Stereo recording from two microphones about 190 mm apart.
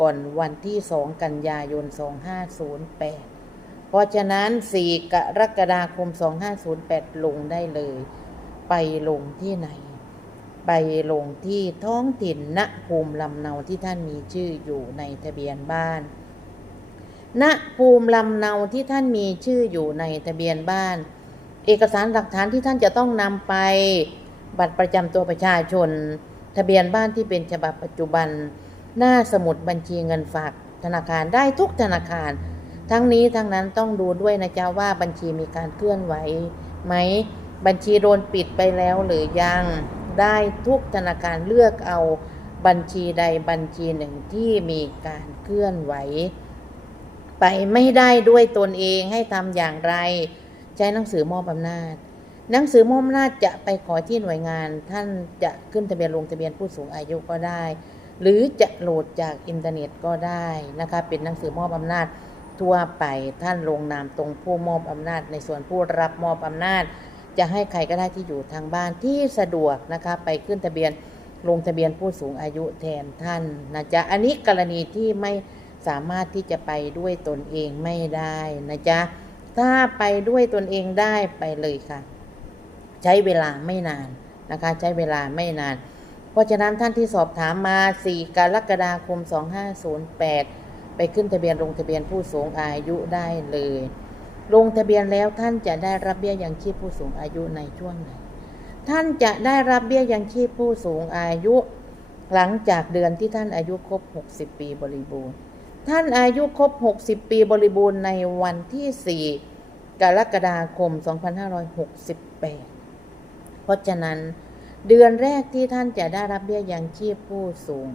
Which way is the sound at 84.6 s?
20° left (ahead or behind).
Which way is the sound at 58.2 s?
20° left (ahead or behind).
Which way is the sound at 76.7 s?
20° left (ahead or behind).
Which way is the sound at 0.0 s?
15° left (ahead or behind).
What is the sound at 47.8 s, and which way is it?
A woman's voice, 20° left (ahead or behind).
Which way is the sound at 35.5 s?
Centre (ahead or behind).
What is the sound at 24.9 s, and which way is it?
A woman's voice, centre (ahead or behind).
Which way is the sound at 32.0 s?
20° left (ahead or behind).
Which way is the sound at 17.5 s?
Centre (ahead or behind).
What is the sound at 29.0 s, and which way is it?
A woman's voice, centre (ahead or behind).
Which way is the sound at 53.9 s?
20° left (ahead or behind).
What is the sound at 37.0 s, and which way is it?
A woman's voice, 20° left (ahead or behind).